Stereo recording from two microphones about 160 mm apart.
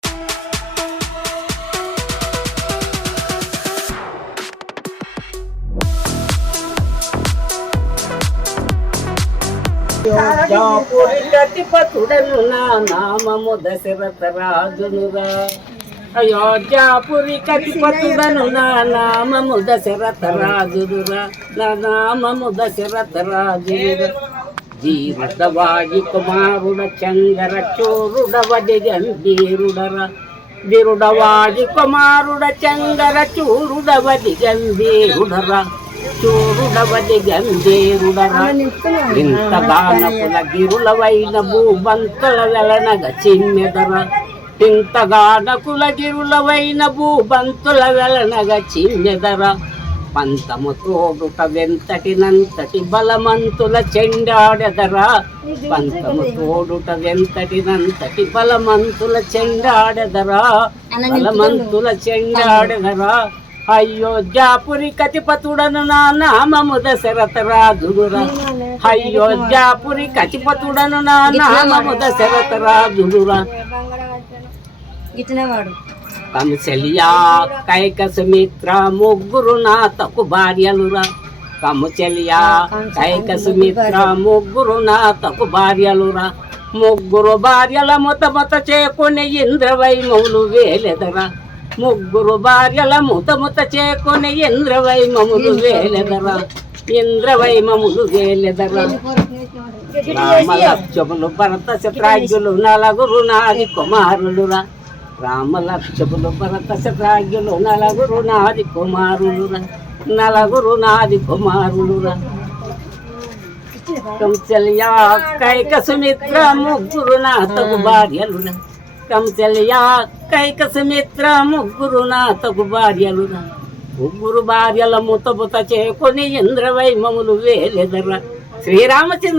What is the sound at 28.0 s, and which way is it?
Speech, centre (ahead or behind).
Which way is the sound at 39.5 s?
5° right (ahead or behind).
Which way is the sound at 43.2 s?
5° right (ahead or behind).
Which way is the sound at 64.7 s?
5° right (ahead or behind).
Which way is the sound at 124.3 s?
5° right (ahead or behind).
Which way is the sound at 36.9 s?
Centre (ahead or behind).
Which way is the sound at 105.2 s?
5° left (ahead or behind).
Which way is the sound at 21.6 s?
Centre (ahead or behind).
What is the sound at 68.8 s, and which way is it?
Speech, centre (ahead or behind).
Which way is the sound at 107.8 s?
5° left (ahead or behind).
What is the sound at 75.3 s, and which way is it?
Speech, 75° right (ahead or behind).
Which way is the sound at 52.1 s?
10° left (ahead or behind).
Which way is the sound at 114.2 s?
Centre (ahead or behind).